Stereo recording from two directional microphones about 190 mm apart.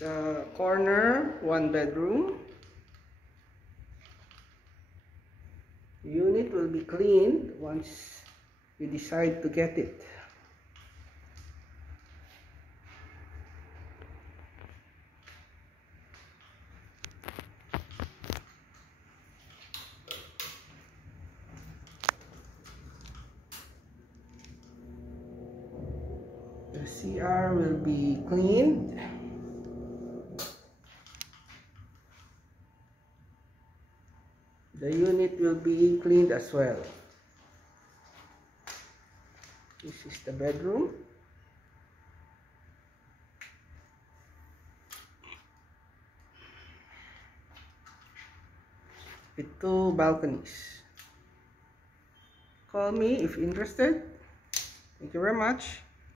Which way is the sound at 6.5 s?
10° right (ahead or behind).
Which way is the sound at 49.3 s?
5° right (ahead or behind).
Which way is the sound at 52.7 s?
Centre (ahead or behind).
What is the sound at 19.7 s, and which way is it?
Tick-tock, 45° left (ahead or behind).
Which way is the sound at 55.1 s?
5° left (ahead or behind).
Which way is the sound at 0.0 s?
10° left (ahead or behind).